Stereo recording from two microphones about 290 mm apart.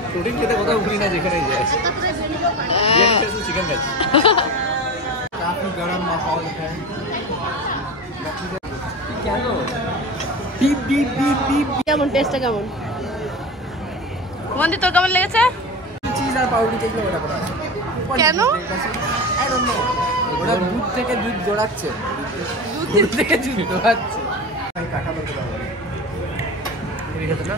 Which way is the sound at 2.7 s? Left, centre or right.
Left.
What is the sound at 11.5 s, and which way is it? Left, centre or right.
Speech, centre.